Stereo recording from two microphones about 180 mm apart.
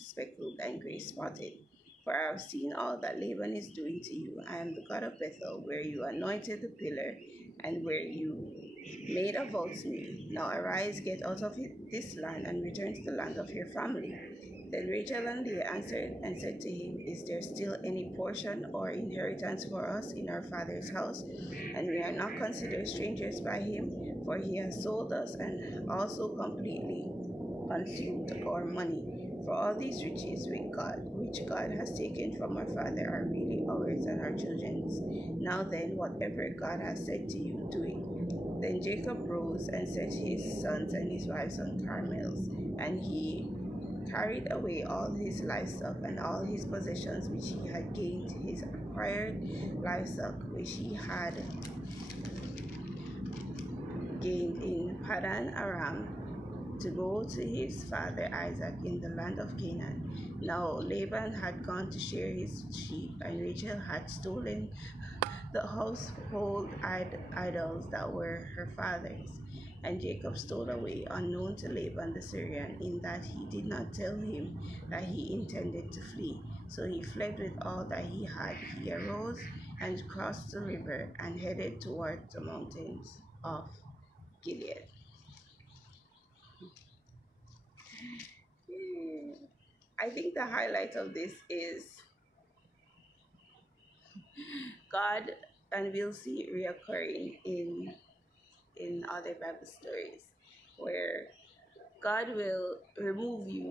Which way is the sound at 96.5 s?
10° left (ahead or behind).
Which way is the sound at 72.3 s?
10° left (ahead or behind).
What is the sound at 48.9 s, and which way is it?
Speech, 10° left (ahead or behind).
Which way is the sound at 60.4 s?
10° left (ahead or behind).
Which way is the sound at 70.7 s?
10° left (ahead or behind).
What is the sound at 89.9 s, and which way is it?
A woman's voice, 10° left (ahead or behind).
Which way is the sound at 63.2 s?
10° left (ahead or behind).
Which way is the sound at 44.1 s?
10° left (ahead or behind).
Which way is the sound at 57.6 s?
10° left (ahead or behind).